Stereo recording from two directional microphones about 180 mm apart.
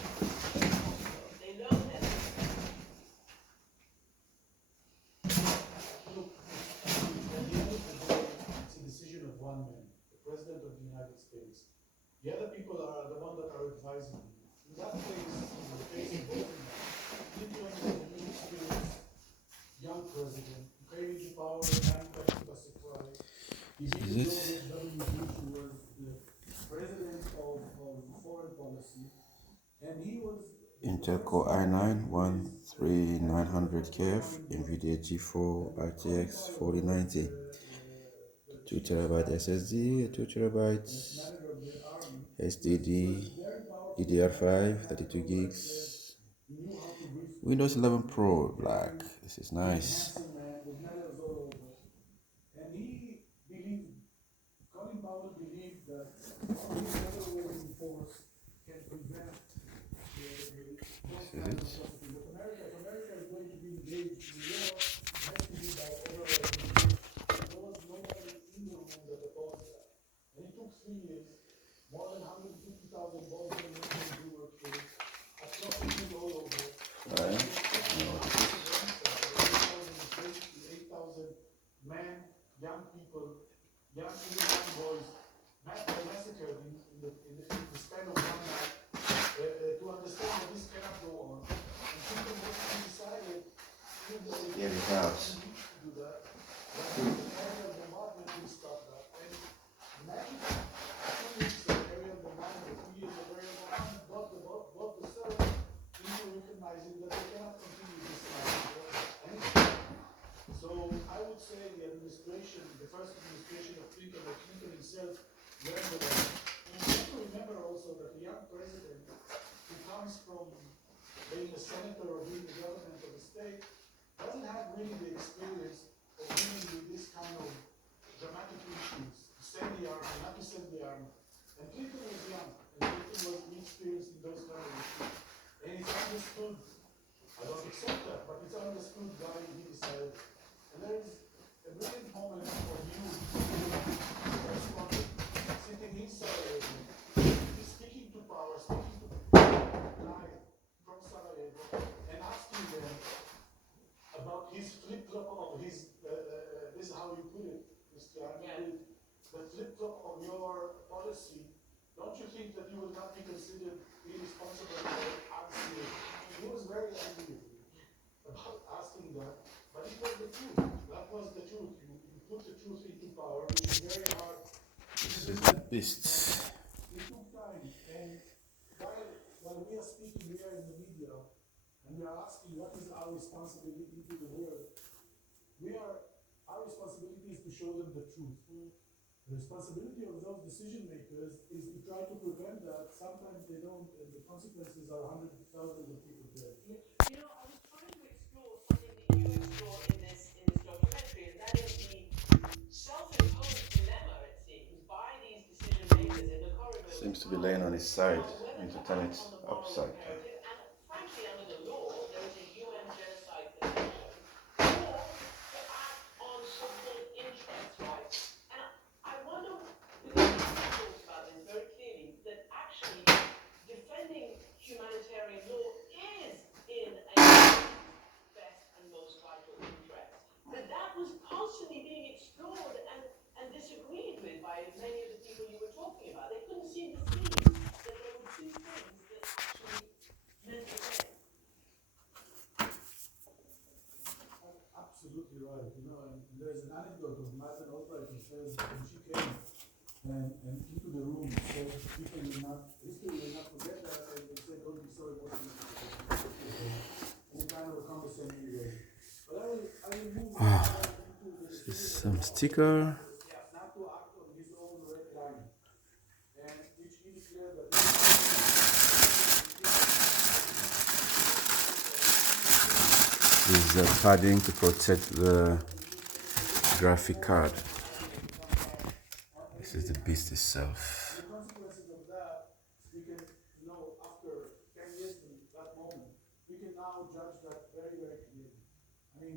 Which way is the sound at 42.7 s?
25° left (ahead or behind).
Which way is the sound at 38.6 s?
25° left (ahead or behind).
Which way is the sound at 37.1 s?
25° left (ahead or behind).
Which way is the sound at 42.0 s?
25° left (ahead or behind).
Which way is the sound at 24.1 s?
40° left (ahead or behind).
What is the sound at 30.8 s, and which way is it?
Speech, 15° left (ahead or behind).